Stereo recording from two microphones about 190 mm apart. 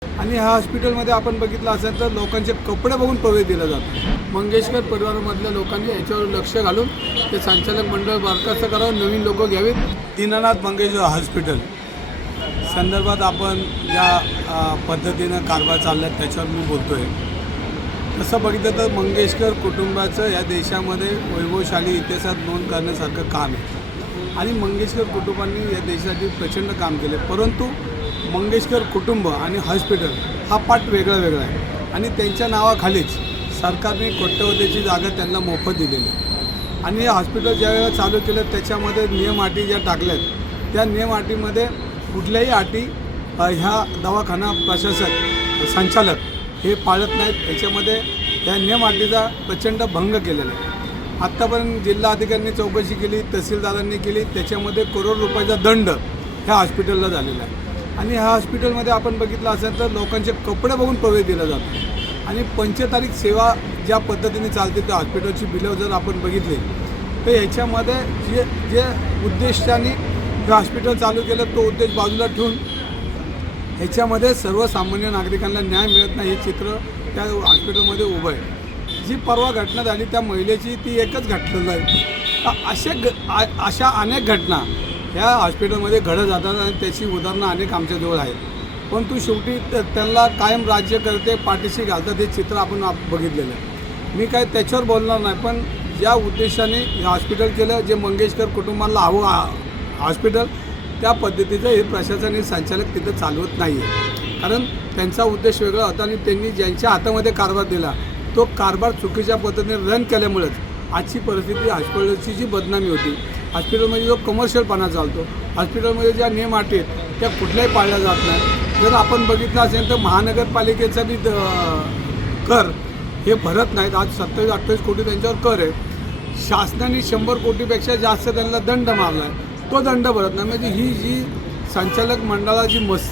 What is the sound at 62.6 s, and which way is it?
A man's voice, 15° right (ahead or behind).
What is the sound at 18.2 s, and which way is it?
Speech, 15° right (ahead or behind).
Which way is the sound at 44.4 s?
15° right (ahead or behind).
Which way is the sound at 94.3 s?
15° right (ahead or behind).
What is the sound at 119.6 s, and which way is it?
Speech, 15° right (ahead or behind).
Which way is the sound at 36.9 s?
15° right (ahead or behind).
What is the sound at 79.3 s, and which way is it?
Speech, 15° right (ahead or behind).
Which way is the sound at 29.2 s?
15° right (ahead or behind).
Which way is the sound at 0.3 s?
15° right (ahead or behind).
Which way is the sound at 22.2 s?
15° right (ahead or behind).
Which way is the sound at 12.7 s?
15° right (ahead or behind).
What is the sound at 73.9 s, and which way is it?
Speech, 15° right (ahead or behind).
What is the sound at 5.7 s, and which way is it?
Speech, 15° right (ahead or behind).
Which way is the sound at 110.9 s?
15° right (ahead or behind).